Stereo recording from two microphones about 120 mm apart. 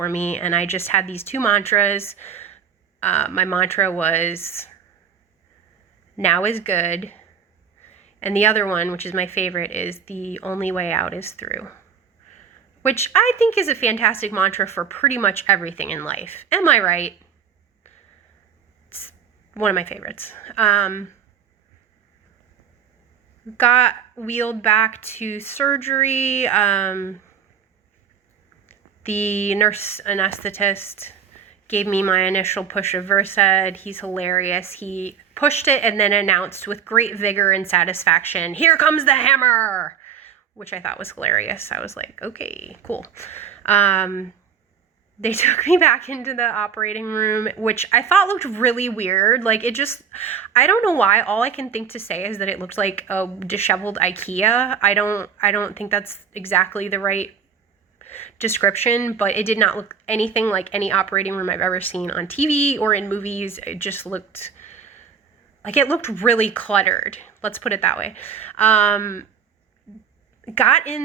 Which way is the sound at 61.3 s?
20° left (ahead or behind).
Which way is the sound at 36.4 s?
20° left (ahead or behind).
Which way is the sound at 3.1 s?
15° left (ahead or behind).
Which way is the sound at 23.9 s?
15° left (ahead or behind).